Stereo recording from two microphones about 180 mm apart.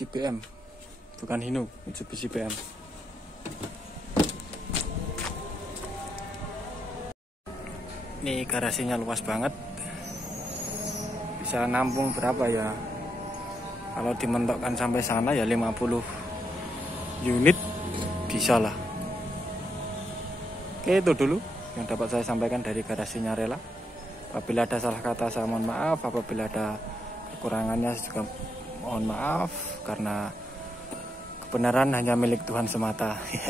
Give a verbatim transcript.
P M, bukan Hino, Mitsubishi P M. Ini garasinya luas banget, bisa nampung berapa ya? Kalau dimentokkan sampai sana ya lima puluh unit bisa lah. Oke, itu dulu yang dapat saya sampaikan dari garasinya Rela. Apabila ada salah kata saya mohon maaf, apabila ada kekurangannya juga mohon maaf, karena kebenaran hanya milik Tuhan semata.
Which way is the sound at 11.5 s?
5° right (ahead or behind).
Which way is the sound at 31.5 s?
5° left (ahead or behind).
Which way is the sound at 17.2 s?
10° left (ahead or behind).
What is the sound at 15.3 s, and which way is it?
Speech, centre (ahead or behind).